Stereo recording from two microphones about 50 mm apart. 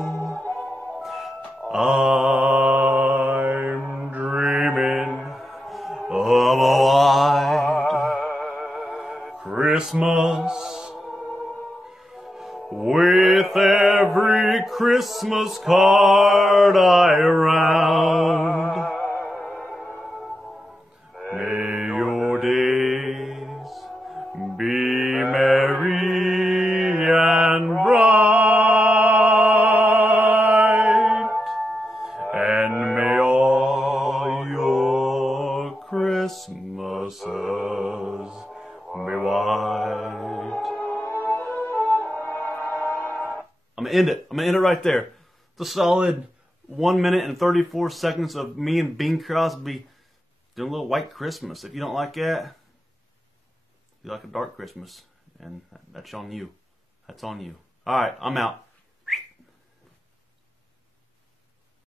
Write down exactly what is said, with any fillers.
I'm dreaming of a white Christmas, with every Christmas card I round. May your days be merry and bright, and may all your Christmases be white. I'm gonna end it. I'm gonna end it right there. It's a solid one minute and thirty-four seconds of me and Bing Crosby doing a little white Christmas. If you don't like that, you like a dark Christmas, and that's on you. That's on you. All right, I'm out.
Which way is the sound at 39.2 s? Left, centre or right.
Centre.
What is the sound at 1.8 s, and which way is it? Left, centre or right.
Mantra, centre.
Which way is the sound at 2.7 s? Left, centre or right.
Right.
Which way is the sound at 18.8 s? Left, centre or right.
Centre.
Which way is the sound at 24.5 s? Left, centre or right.
Centre.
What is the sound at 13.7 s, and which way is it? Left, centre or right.
Male singing, centre.